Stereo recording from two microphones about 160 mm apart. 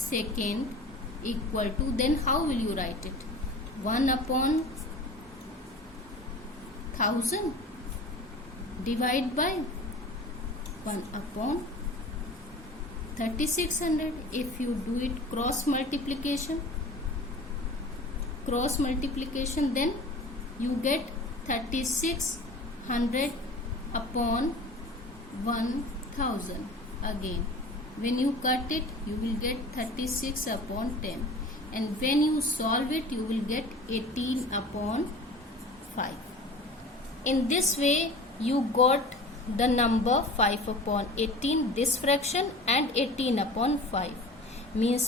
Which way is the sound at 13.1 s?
55° left (ahead or behind).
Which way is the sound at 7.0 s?
55° left (ahead or behind).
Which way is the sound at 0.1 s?
55° left (ahead or behind).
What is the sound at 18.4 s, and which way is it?
A woman's voice, 45° left (ahead or behind).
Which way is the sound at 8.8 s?
55° left (ahead or behind).